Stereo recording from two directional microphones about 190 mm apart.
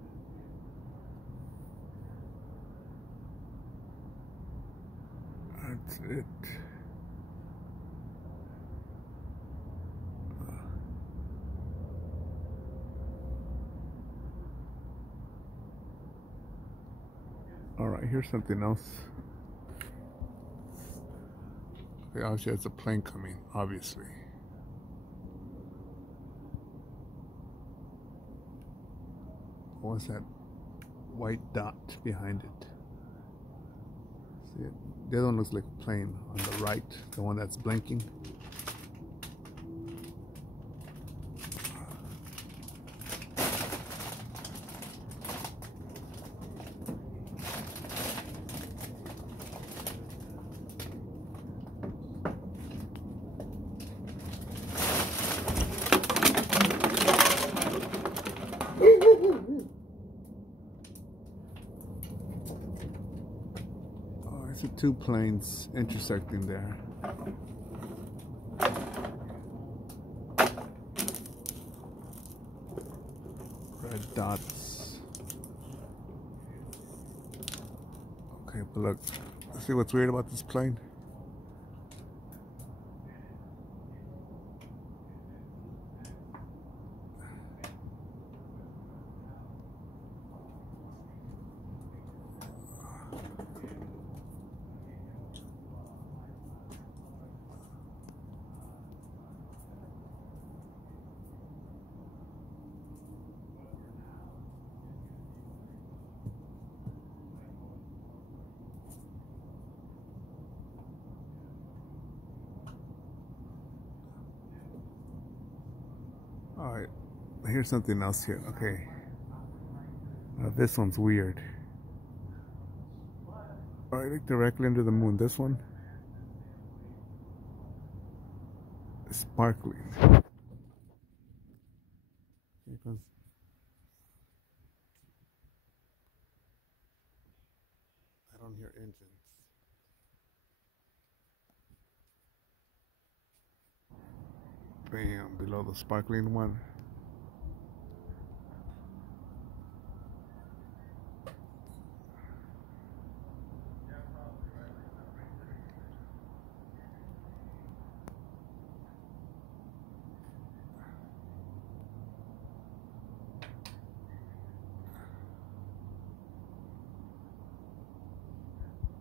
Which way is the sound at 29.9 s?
25° left (ahead or behind).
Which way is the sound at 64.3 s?
25° left (ahead or behind).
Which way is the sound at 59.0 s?
5° right (ahead or behind).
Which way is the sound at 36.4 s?
5° left (ahead or behind).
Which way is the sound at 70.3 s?
Centre (ahead or behind).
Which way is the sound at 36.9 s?
20° left (ahead or behind).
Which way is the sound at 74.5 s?
25° left (ahead or behind).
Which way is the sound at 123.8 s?
15° left (ahead or behind).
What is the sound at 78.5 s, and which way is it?
Vehicle, 15° left (ahead or behind).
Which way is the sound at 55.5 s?
5° right (ahead or behind).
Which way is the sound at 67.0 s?
5° right (ahead or behind).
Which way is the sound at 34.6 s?
20° left (ahead or behind).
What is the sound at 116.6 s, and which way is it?
Speech, 20° left (ahead or behind).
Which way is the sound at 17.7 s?
5° right (ahead or behind).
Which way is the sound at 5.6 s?
15° left (ahead or behind).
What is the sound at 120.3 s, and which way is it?
Speech, 15° left (ahead or behind).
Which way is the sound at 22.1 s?
Centre (ahead or behind).